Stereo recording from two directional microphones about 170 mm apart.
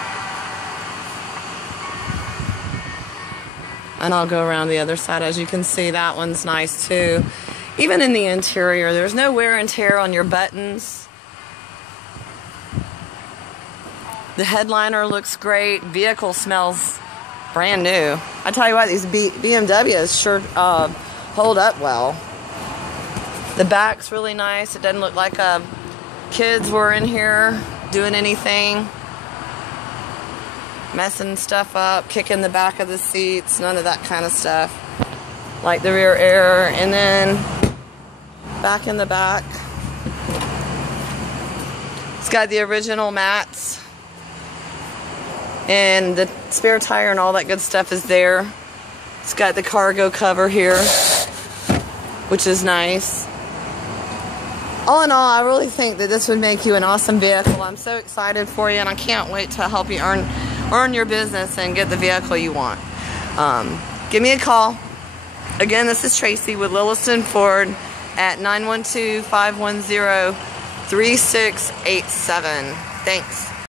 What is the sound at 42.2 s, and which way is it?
Speech, centre (ahead or behind).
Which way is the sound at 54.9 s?
20° left (ahead or behind).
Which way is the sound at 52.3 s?
5° right (ahead or behind).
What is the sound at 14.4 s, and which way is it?
Speech, 15° left (ahead or behind).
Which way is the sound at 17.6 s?
Centre (ahead or behind).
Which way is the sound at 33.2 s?
10° left (ahead or behind).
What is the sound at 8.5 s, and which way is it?
Speech, 5° right (ahead or behind).